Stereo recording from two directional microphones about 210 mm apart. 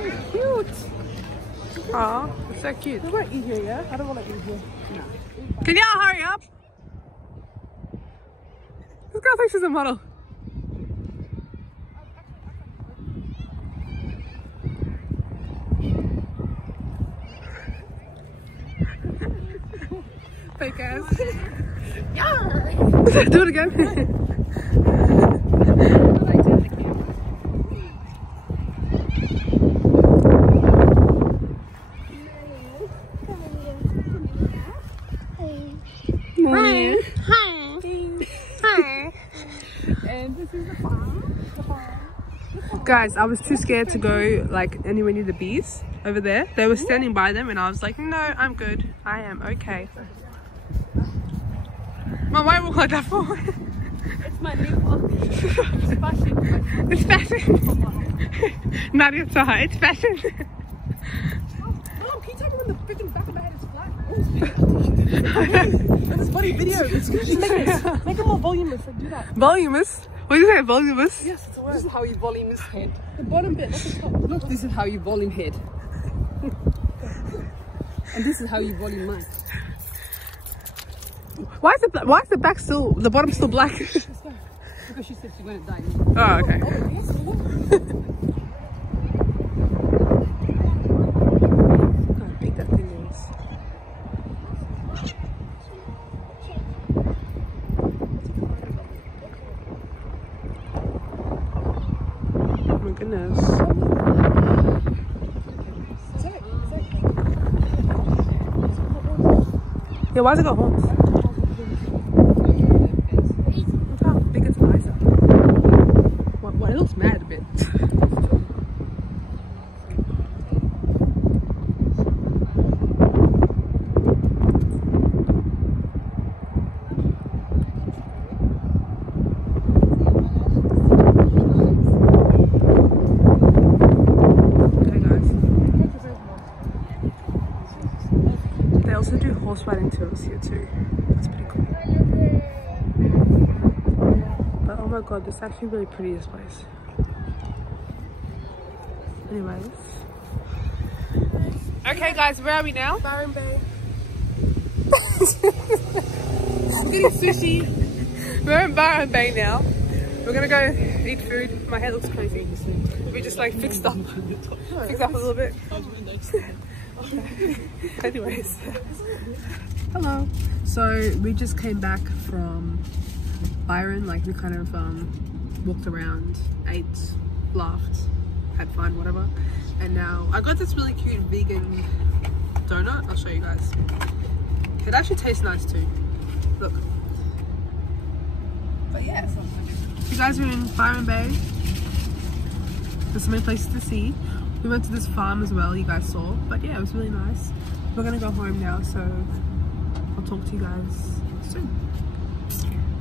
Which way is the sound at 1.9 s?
10° right (ahead or behind).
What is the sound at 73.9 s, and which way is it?
Speech, 15° right (ahead or behind).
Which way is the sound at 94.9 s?
30° right (ahead or behind).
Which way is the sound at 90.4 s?
30° right (ahead or behind).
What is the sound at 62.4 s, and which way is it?
Speech, 45° left (ahead or behind).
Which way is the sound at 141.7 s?
50° right (ahead or behind).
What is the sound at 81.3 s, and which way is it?
Speech, 10° right (ahead or behind).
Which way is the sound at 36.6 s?
25° right (ahead or behind).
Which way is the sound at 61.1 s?
Centre (ahead or behind).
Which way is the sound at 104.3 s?
15° left (ahead or behind).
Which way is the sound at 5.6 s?
10° right (ahead or behind).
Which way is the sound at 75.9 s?
15° right (ahead or behind).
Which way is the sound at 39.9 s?
25° right (ahead or behind).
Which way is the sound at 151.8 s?
5° left (ahead or behind).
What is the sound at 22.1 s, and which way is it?
Speech, 20° left (ahead or behind).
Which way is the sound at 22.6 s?
30° left (ahead or behind).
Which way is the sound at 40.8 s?
20° left (ahead or behind).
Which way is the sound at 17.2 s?
40° left (ahead or behind).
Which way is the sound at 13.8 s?
45° left (ahead or behind).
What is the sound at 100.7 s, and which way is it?
Horse, 10° left (ahead or behind).